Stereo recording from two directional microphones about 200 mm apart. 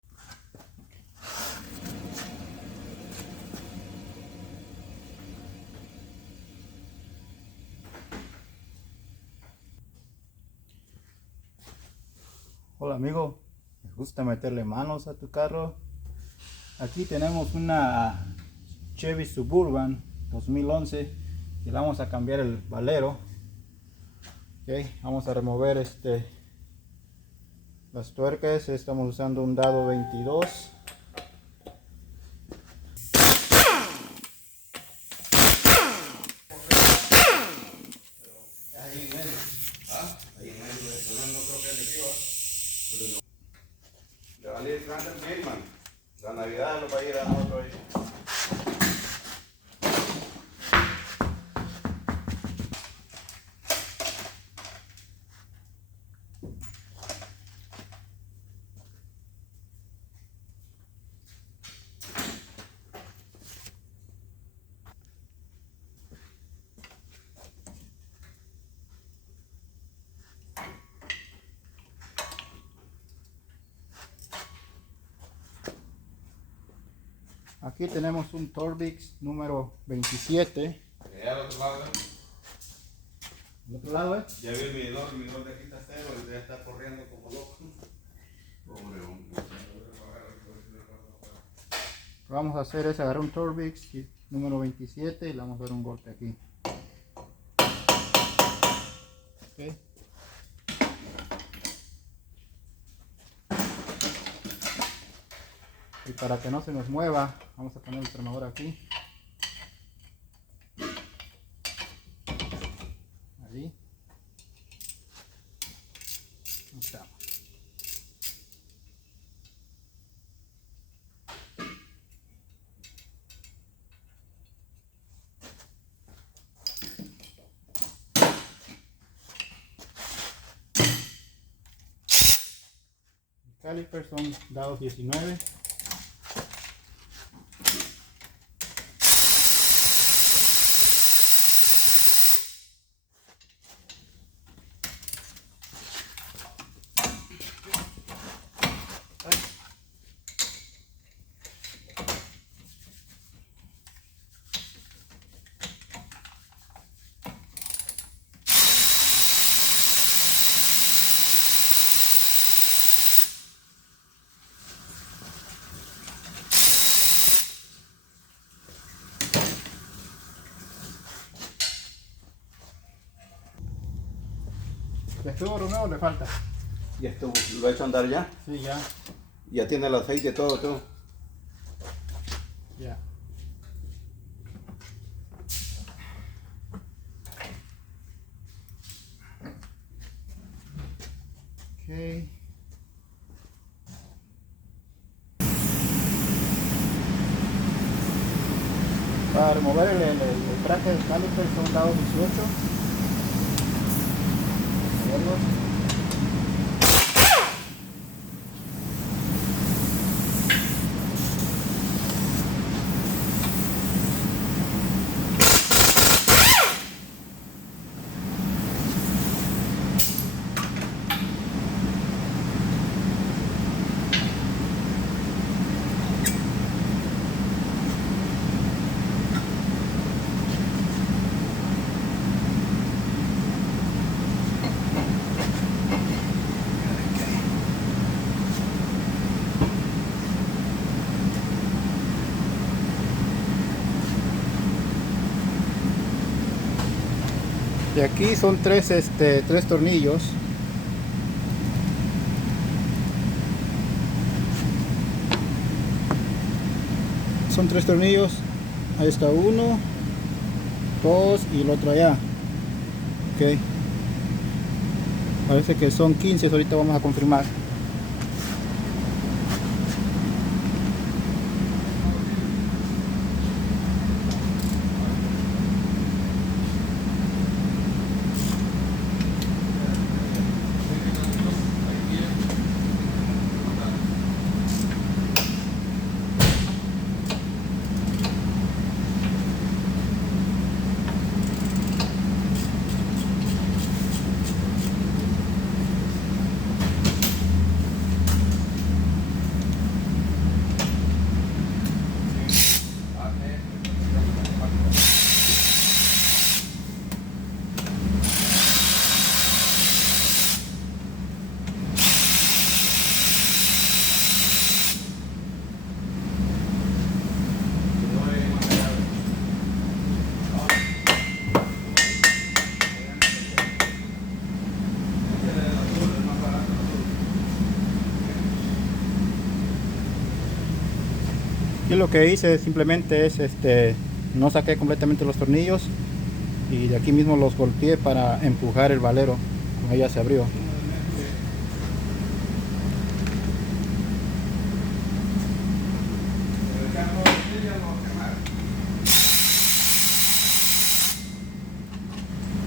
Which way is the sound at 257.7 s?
35° left (ahead or behind).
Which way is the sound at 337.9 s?
10° left (ahead or behind).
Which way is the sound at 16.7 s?
15° right (ahead or behind).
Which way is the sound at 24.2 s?
10° right (ahead or behind).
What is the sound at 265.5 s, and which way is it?
Speech, 30° left (ahead or behind).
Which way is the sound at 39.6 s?
35° right (ahead or behind).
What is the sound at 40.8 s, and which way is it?
Snake, 40° right (ahead or behind).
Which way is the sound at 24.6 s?
20° right (ahead or behind).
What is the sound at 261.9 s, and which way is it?
Speech, 35° left (ahead or behind).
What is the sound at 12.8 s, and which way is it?
Speech, 15° right (ahead or behind).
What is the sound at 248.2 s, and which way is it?
Speech, 15° left (ahead or behind).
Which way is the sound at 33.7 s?
Centre (ahead or behind).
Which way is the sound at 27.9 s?
25° right (ahead or behind).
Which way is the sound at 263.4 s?
35° left (ahead or behind).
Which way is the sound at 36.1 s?
Centre (ahead or behind).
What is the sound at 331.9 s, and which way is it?
Speech, 5° left (ahead or behind).